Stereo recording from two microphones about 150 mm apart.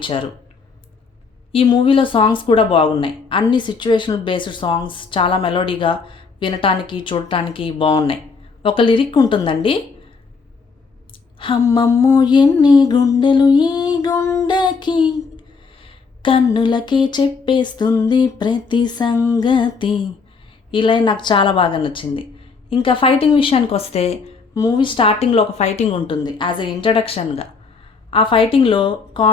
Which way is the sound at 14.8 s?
30° left (ahead or behind).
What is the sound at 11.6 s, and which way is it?
Speech, 30° left (ahead or behind).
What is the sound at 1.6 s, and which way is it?
Speech, 35° left (ahead or behind).